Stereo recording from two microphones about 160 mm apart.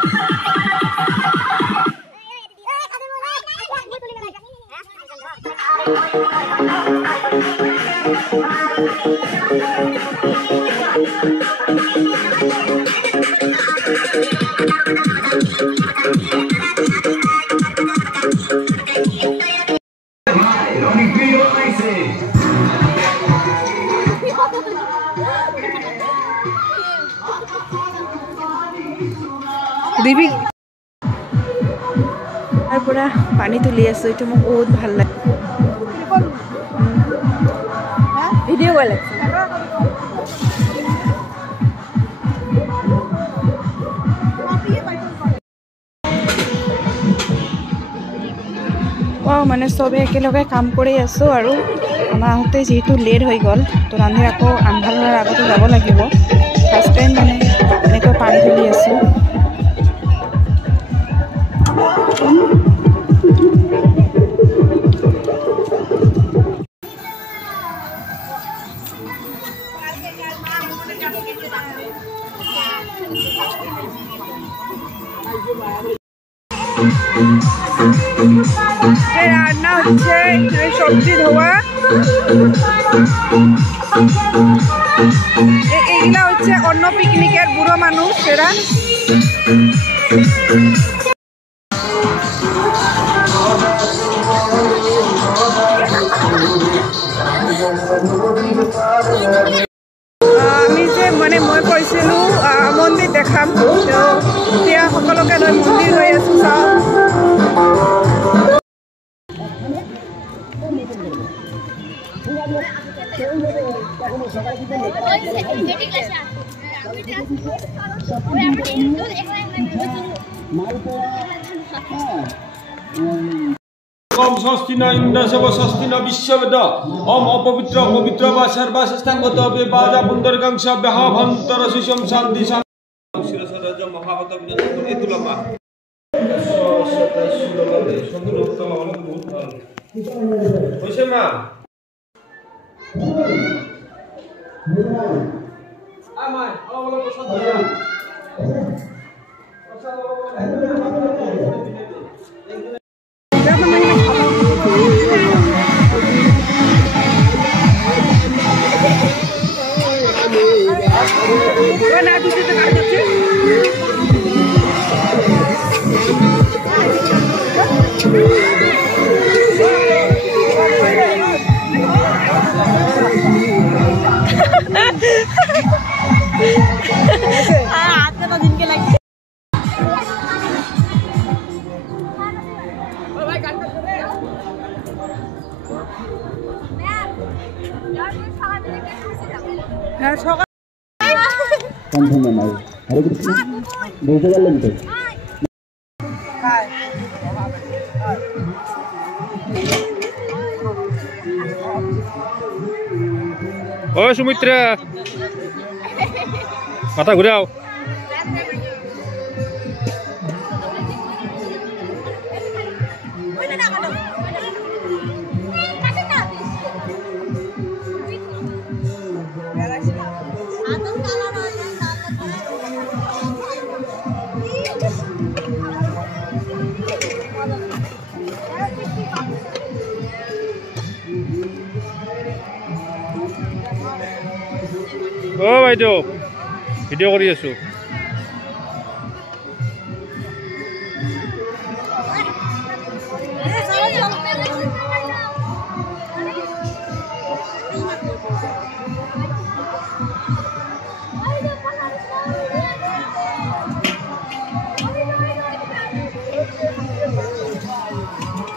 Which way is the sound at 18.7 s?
45° right (ahead or behind).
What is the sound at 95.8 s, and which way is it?
Music, 10° right (ahead or behind).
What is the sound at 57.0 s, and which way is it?
Music, 45° right (ahead or behind).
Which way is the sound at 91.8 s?
15° left (ahead or behind).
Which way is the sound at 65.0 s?
40° left (ahead or behind).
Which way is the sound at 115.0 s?
90° right.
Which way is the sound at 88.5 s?
90° right.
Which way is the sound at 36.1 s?
15° right (ahead or behind).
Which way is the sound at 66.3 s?
30° left (ahead or behind).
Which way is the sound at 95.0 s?
10° left (ahead or behind).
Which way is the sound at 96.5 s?
15° left (ahead or behind).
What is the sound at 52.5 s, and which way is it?
Speech, centre (ahead or behind).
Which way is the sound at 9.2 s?
20° right (ahead or behind).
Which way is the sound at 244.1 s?
65° right (ahead or behind).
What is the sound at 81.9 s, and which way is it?
Speech, 30° left (ahead or behind).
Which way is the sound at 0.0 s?
15° right (ahead or behind).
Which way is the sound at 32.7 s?
Centre (ahead or behind).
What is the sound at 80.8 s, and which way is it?
Speech, 45° left (ahead or behind).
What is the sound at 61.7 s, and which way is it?
Music, 40° left (ahead or behind).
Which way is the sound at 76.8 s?
15° left (ahead or behind).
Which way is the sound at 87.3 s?
10° right (ahead or behind).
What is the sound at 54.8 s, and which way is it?
Speech, 70° right (ahead or behind).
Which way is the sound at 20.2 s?
75° right (ahead or behind).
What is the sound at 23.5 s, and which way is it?
Music, 90° right.